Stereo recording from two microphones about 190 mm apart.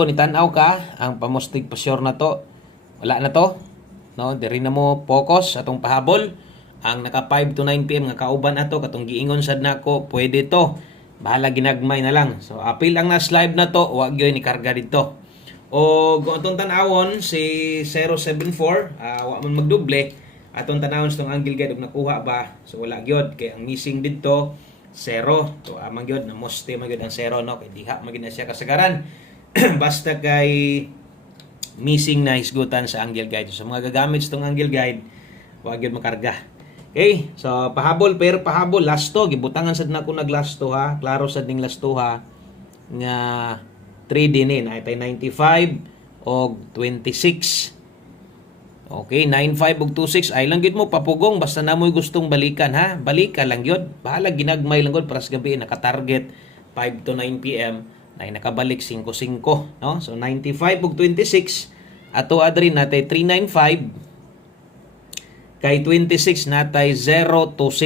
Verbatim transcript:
ni tanaw ka ang pamustig pasyur na to, wala na to, no? Diri na mo focus atong pahabol. Ang naka five to nine p m nga kauban ato katong giingon sad nako, pwede to, bahala ginagmay na lang. So apil ang nas live na to, wa gyoy ni karga dito. O kung atong tanawon si zero seven four, uh, wa man magdoble, atong tanawon stong angle guide ug nakuha ba, so wala gyud kay ang missing dito zero. To amang gyud na moste man gyud ang zero, no, kay diha man gyud na siya kasagaran. Basta kay missing na hisgutan sa angle guide. So mga gagamit itong angle guide, wag yun makarga. Okay, so pahabol, pero pahabol, lasto, gibutangan sad na ko nag lasto ha, klaro sad ning lasto ha, nga three D ni, naitay ninety-five o twenty-six. Okay, ninety-five o twenty-six, ay lang yun mo papugong, basta na mo'y gustong balikan ha, balikan lang yun, bahala ginagmay lang yun, para sa gabi, naka-target five to nine p m, ay nakabalik five five, no? So ninety-five ug twenty-six ato adri natay three ninety-five, kay twenty-six natay zero to six.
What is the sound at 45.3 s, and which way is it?
Speech, 30° left (ahead or behind).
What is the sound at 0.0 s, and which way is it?
Speech, 25° left (ahead or behind).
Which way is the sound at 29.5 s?
50° left (ahead or behind).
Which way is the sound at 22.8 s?
50° left (ahead or behind).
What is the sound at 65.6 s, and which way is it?
Speech, 35° left (ahead or behind).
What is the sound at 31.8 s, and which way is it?
Speech, 40° left (ahead or behind).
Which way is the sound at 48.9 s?
35° left (ahead or behind).